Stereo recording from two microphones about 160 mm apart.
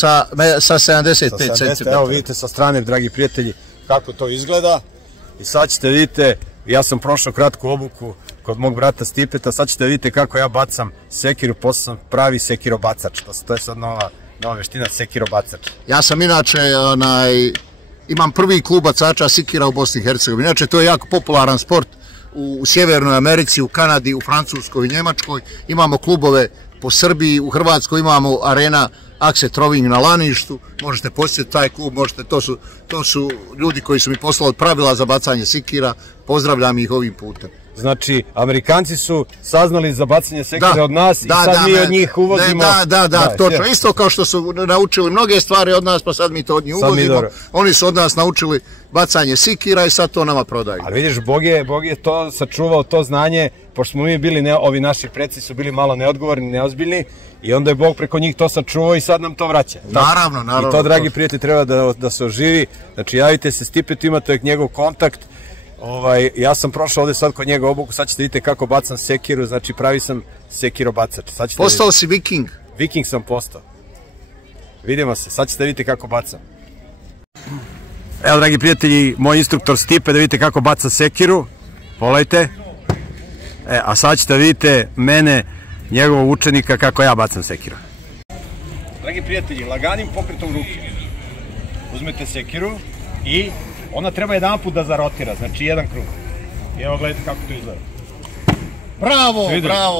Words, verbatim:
sa, sa sedamdeset pet centimetara. Evo vidite sa strane, dragi prijatelji, kako to izgleda. I sad ćete vidite, ja sam prošao kratku obuku kod mog brata Stipeta, sad ćete vidite kako ja bacam sekiru, posle sam pravi sekirobacač. To je sad nova, nova veština, sekirobacač. Ja sam inače, onaj, imam prvi klub bacača sekira u Bosni i Hercegovini. Inače, to je jako popularan sport u Sjevernoj Americi, u Kanadi, u Francuskoj i Njemačkoj. Imamo klubove po Srbiji, u Hrvatskoj imamo arena Akse Troving na Laništu, možete posjetiti taj klub, možete, to su, to su ljudi koji su mi poslali pravila za bacanje sekira, pozdravljam ih ovim putem. Znači, Amerikanci su saznali za bacanje sekira od nas i sad mi od njih uvozimo... Da, da, da, točno. Isto kao što su naučili mnoge stvari od nas, pa sad mi to od njih uvozimo. Oni su od nas naučili bacanje sekira i sad to nama prodaju. Ali vidiš, Bog je to sačuvao, to znanje, pošto smo mi bili, ovi naši preci su bili malo neodgovorni, neozbiljni, i onda je Bog preko njih to sačuvao i sad nam to vraća. Naravno, naravno. I to, dragi prijatelji, treba da se oživi. Znači, javite se Stipetu, imate njegov kontakt. Ja sam prošao ovde sad kod njega obuku, sad ćete vidite kako bacam sekiru, znači pravi sam sekirobacač. Postao si viking? Viking sam postao. Vidimo se, sad ćete vidite kako bacam. Evo, dragi prijatelji, moj instruktor Stipe, da vidite kako baca sekiru. Pogledajte. A sad ćete vidite mene, njegovog učenika, kako ja bacam sekiru. Dragi prijatelji, laganim pokretom ruke uzmete sekiru i ona treba jedan put da zarotira, znači jedan krug. I evo gledajte kako to izgleda. Bravo, bravo!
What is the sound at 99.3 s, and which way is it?
Speech, 5° left (ahead or behind).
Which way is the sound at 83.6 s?
15° left (ahead or behind).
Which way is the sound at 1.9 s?
20° right (ahead or behind).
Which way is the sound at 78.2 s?
15° left (ahead or behind).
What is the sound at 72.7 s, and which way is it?
Speech, 10° right (ahead or behind).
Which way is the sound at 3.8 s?
30° right (ahead or behind).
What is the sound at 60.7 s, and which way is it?
Speech, 20° right (ahead or behind).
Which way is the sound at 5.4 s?
20° right (ahead or behind).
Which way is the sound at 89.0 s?
Centre (ahead or behind).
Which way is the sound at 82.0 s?
10° left (ahead or behind).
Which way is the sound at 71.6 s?
25° left (ahead or behind).